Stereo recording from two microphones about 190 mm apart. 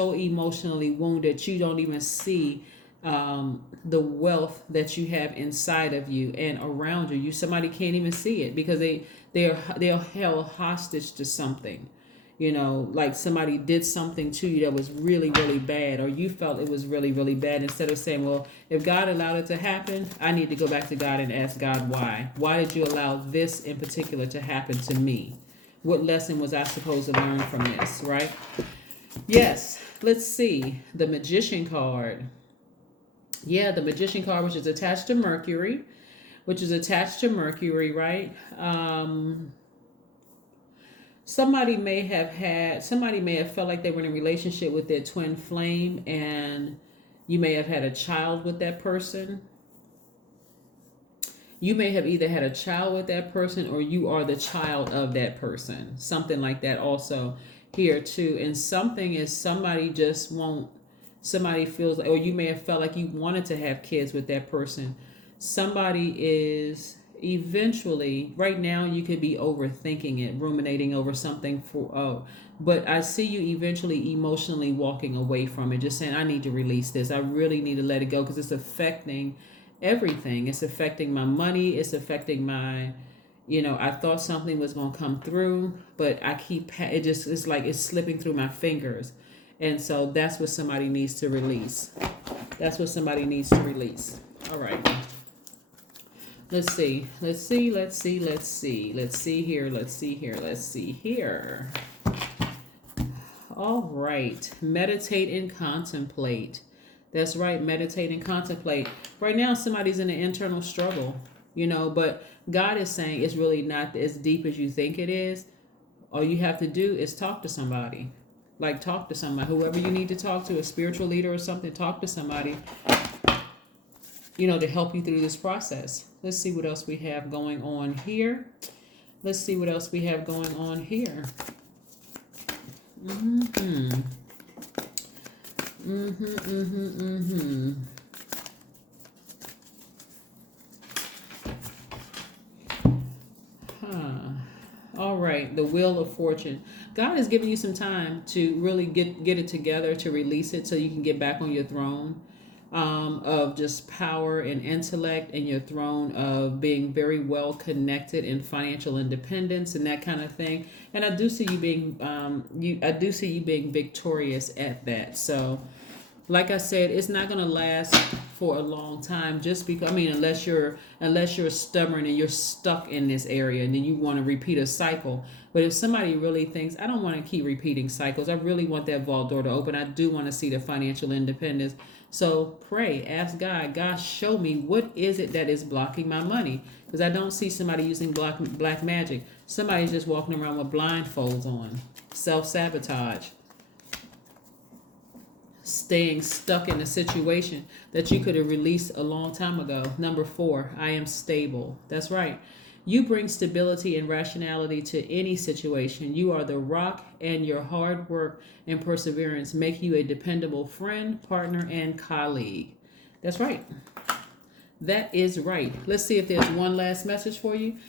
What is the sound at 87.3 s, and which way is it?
Speech, 40° left (ahead or behind).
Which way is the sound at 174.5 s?
45° left (ahead or behind).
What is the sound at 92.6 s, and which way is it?
Speech, 35° left (ahead or behind).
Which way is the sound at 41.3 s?
45° left (ahead or behind).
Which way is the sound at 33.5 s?
40° left (ahead or behind).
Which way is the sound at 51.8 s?
40° left (ahead or behind).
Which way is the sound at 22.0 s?
40° left (ahead or behind).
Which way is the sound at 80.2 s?
40° left (ahead or behind).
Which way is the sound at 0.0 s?
40° left (ahead or behind).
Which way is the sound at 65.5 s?
45° left (ahead or behind).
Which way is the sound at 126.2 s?
45° left (ahead or behind).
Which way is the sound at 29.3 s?
45° left (ahead or behind).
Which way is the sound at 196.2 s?
40° left (ahead or behind).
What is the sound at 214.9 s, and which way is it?
Speech, 40° left (ahead or behind).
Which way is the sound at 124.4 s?
40° left (ahead or behind).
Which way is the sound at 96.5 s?
40° left (ahead or behind).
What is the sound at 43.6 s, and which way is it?
Speech, 40° left (ahead or behind).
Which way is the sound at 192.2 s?
40° left (ahead or behind).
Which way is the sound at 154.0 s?
45° left (ahead or behind).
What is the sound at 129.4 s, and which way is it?
Speech, 40° left (ahead or behind).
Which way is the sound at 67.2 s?
40° left (ahead or behind).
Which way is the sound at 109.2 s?
40° left (ahead or behind).